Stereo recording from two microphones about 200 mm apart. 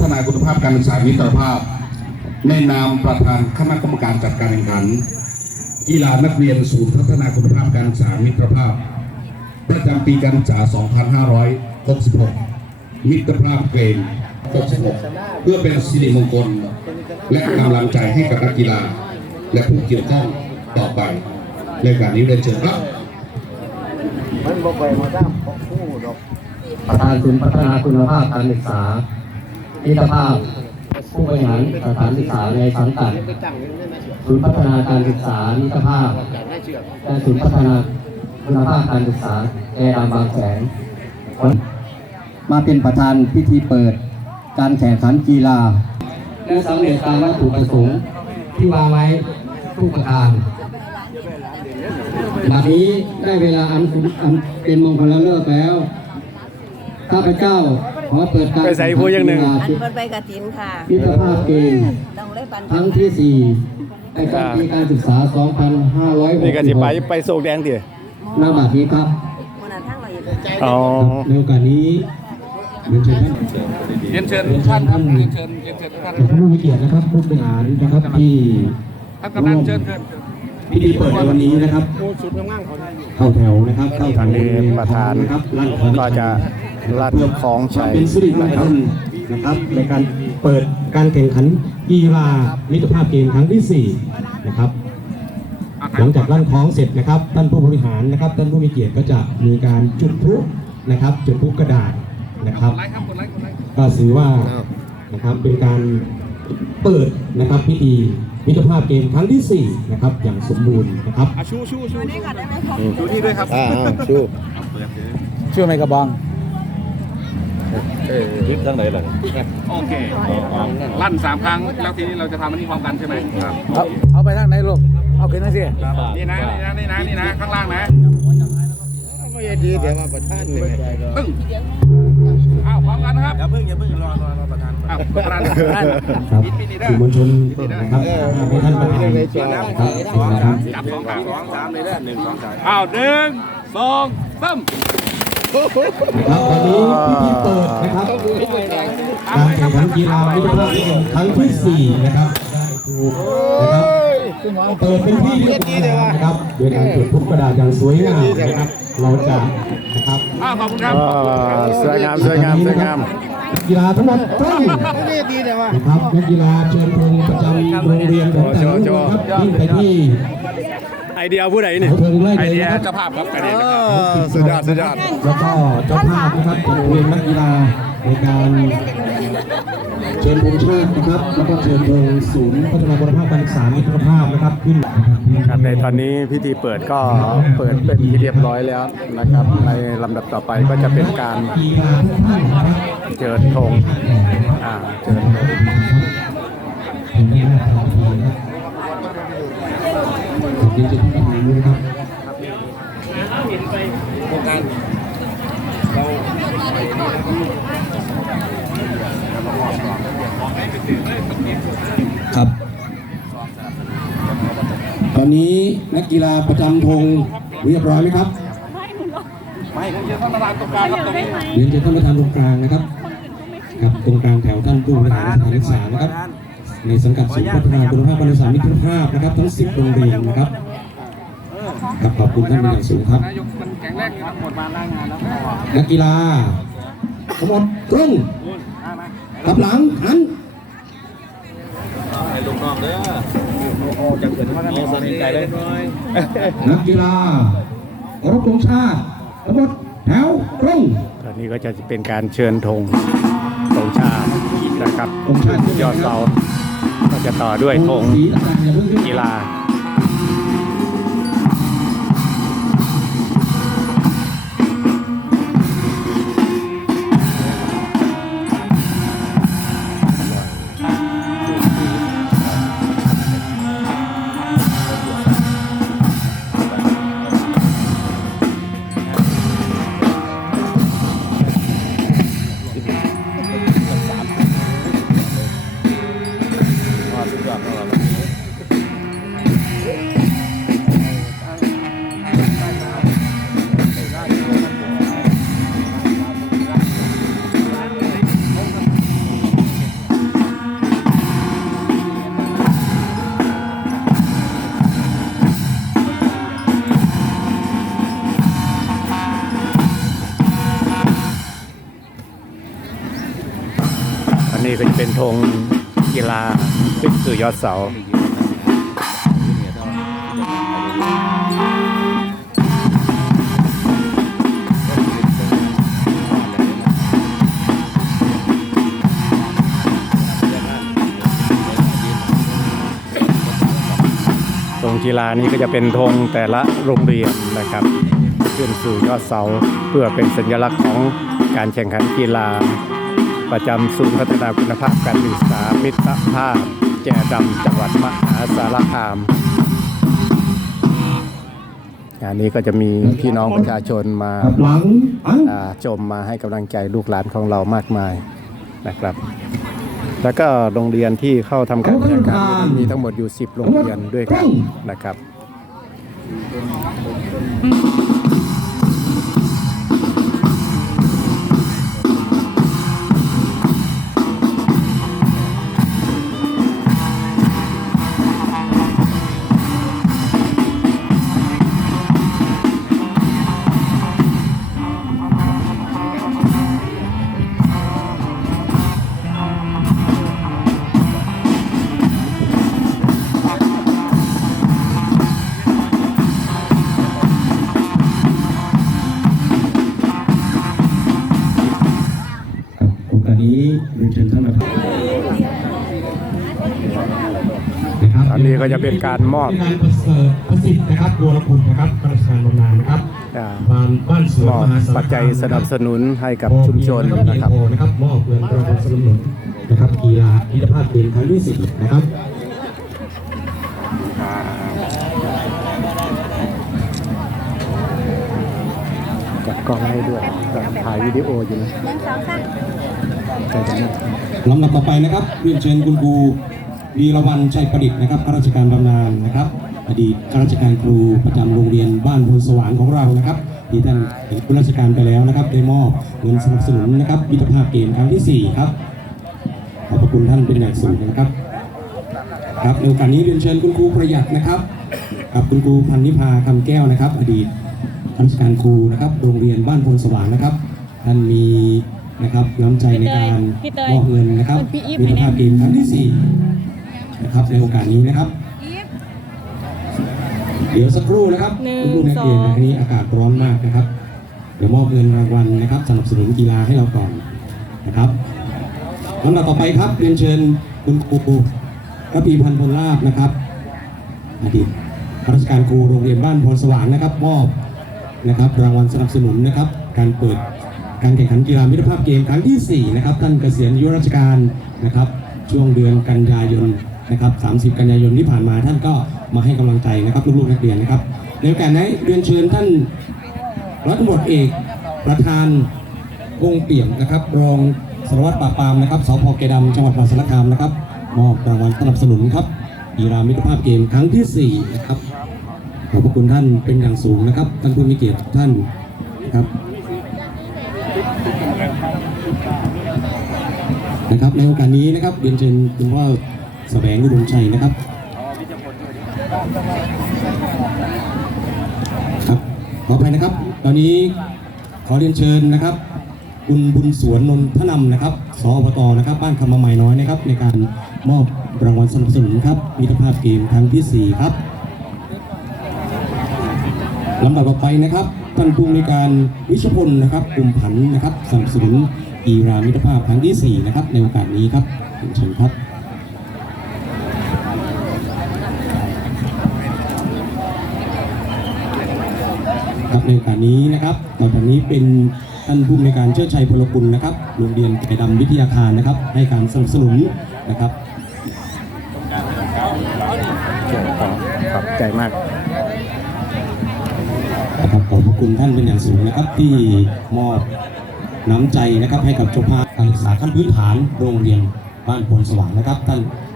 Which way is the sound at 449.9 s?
40° right (ahead or behind).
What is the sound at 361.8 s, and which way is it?
A man's voice, 60° right (ahead or behind).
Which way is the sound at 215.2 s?
40° left (ahead or behind).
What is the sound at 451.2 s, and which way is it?
A man's voice, 45° right (ahead or behind).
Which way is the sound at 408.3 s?
5° left (ahead or behind).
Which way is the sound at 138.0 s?
45° right (ahead or behind).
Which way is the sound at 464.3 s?
45° right (ahead or behind).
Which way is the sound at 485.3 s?
40° right (ahead or behind).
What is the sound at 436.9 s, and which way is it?
A man's voice, 35° right (ahead or behind).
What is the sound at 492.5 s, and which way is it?
A man's voice, 45° right (ahead or behind).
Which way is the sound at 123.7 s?
20° left (ahead or behind).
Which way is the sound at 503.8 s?
40° right (ahead or behind).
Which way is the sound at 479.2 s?
40° right (ahead or behind).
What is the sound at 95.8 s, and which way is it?
A man's voice, 5° right (ahead or behind).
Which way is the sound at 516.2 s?
50° right (ahead or behind).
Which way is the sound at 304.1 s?
10° left (ahead or behind).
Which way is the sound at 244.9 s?
45° left (ahead or behind).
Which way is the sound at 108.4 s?
25° right (ahead or behind).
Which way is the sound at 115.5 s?
20° left (ahead or behind).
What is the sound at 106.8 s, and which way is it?
Speech, 25° right (ahead or behind).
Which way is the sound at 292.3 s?
55° right (ahead or behind).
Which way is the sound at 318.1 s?
10° left (ahead or behind).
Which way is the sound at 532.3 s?
50° right (ahead or behind).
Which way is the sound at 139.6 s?
25° left (ahead or behind).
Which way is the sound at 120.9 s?
5° left (ahead or behind).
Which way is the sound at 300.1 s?
10° right (ahead or behind).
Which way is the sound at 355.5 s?
20° left (ahead or behind).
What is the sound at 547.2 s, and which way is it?
A man's voice, 40° right (ahead or behind).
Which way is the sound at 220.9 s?
5° right (ahead or behind).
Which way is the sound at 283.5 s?
55° right (ahead or behind).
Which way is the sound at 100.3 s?
60° right (ahead or behind).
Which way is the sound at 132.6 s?
5° left (ahead or behind).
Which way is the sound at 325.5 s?
10° left (ahead or behind).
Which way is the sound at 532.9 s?
50° right (ahead or behind).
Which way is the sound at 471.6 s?
25° right (ahead or behind).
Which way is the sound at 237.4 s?
50° left (ahead or behind).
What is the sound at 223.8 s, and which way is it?
Speech, 50° left (ahead or behind).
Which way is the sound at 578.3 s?
35° right (ahead or behind).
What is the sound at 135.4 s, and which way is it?
Speech, 45° right (ahead or behind).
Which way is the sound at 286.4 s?
60° right (ahead or behind).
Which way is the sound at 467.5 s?
45° right (ahead or behind).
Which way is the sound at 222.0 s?
50° left (ahead or behind).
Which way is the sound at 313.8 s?
10° left (ahead or behind).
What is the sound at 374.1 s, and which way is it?
Drum kit, 20° left (ahead or behind).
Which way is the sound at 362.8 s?
20° left (ahead or behind).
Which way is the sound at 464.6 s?
20° right (ahead or behind).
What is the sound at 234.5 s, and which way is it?
Speech, 15° left (ahead or behind).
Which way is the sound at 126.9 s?
10° left (ahead or behind).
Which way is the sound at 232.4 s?
55° left (ahead or behind).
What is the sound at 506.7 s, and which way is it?
A man's voice, 55° right (ahead or behind).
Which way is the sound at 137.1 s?
25° right (ahead or behind).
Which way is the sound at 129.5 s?
50° right (ahead or behind).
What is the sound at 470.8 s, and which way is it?
Speech, 45° right (ahead or behind).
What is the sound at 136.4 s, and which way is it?
Speech, 5° left (ahead or behind).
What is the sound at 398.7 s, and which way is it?
Drum, centre (ahead or behind).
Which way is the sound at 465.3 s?
45° right (ahead or behind).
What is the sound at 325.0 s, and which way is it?
Drum, 10° left (ahead or behind).